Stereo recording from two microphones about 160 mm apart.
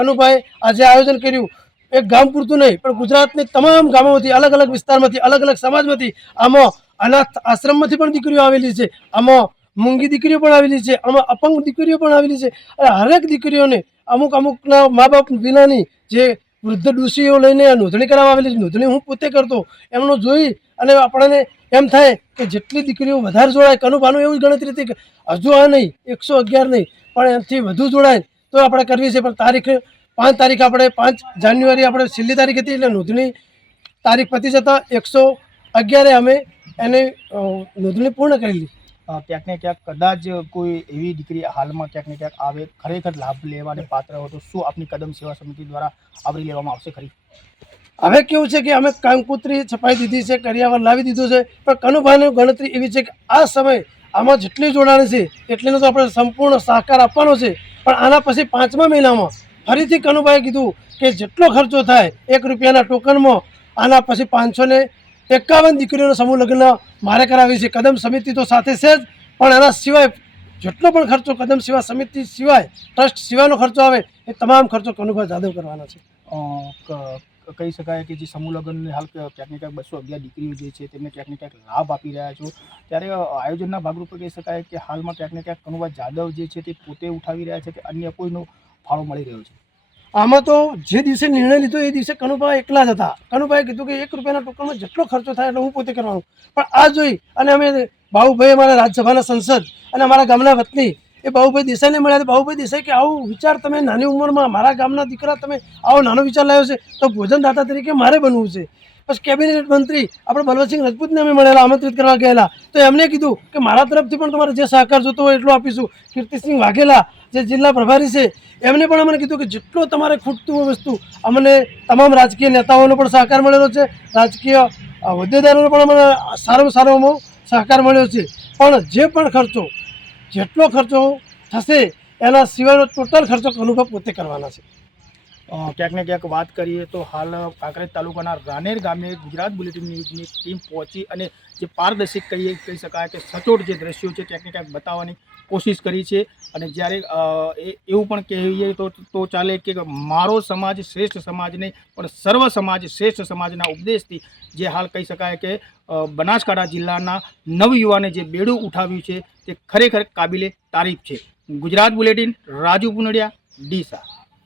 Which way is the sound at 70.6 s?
5° left (ahead or behind).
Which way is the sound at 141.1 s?
30° left (ahead or behind).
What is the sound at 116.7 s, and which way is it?
A man's voice, 30° left (ahead or behind).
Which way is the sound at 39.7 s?
5° right (ahead or behind).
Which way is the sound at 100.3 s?
20° left (ahead or behind).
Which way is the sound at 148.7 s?
15° left (ahead or behind).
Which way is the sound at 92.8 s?
5° right (ahead or behind).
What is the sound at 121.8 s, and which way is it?
A man's voice, 10° left (ahead or behind).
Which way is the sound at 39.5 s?
15° right (ahead or behind).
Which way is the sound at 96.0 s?
Centre (ahead or behind).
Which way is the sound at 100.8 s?
Centre (ahead or behind).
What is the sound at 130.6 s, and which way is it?
Speech, 30° left (ahead or behind).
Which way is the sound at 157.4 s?
30° left (ahead or behind).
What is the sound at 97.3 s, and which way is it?
A man's voice, 20° left (ahead or behind).